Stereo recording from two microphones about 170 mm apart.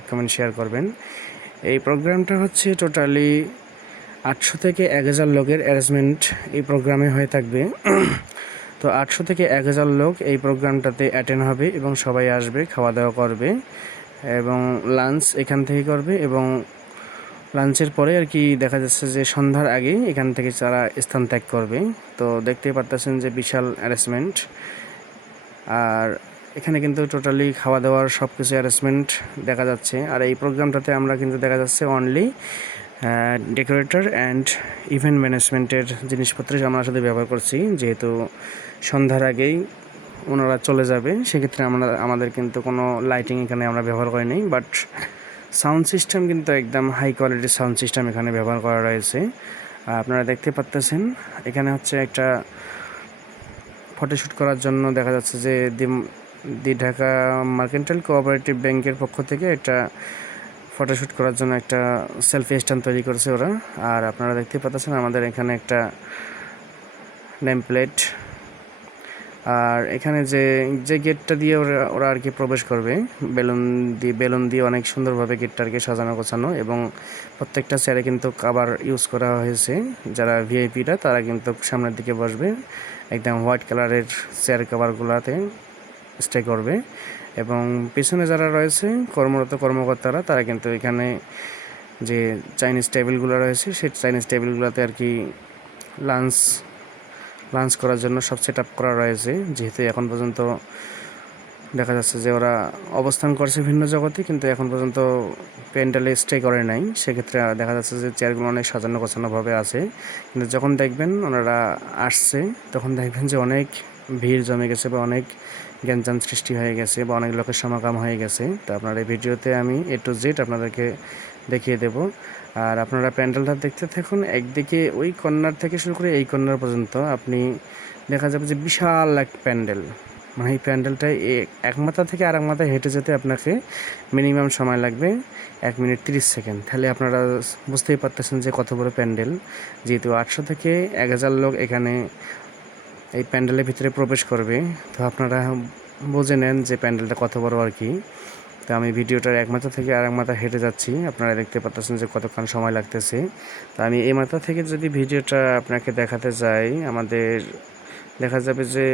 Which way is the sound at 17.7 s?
25° right (ahead or behind).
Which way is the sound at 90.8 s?
20° right (ahead or behind).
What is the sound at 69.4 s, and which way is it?
Speech, 20° right (ahead or behind).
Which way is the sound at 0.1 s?
25° right (ahead or behind).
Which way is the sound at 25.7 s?
25° right (ahead or behind).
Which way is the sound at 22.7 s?
25° right (ahead or behind).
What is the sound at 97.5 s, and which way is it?
Speech, 25° right (ahead or behind).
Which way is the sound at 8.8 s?
30° right (ahead or behind).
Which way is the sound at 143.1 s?
25° right (ahead or behind).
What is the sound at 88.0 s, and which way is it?
Speech, 25° right (ahead or behind).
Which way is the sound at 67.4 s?
15° right (ahead or behind).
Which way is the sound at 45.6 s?
15° right (ahead or behind).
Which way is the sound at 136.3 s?
25° right (ahead or behind).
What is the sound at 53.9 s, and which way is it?
Speech, 25° right (ahead or behind).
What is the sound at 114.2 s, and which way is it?
Speech, 25° right (ahead or behind).